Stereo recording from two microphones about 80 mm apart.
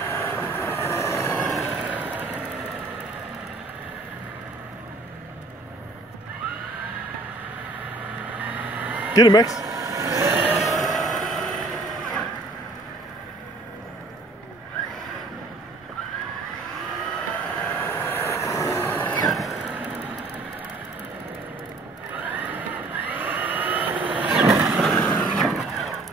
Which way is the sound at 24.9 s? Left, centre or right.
Centre.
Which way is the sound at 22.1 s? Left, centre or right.
Right.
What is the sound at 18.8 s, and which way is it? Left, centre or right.
Vehicle, left.